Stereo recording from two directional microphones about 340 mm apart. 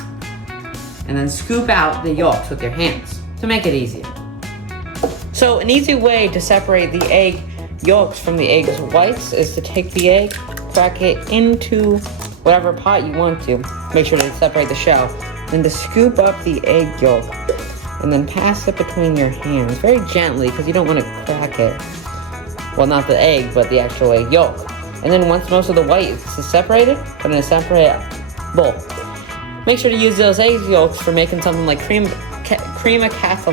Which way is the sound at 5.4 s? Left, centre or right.
Right.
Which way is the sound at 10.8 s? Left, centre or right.
Centre.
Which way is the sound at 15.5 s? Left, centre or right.
Centre.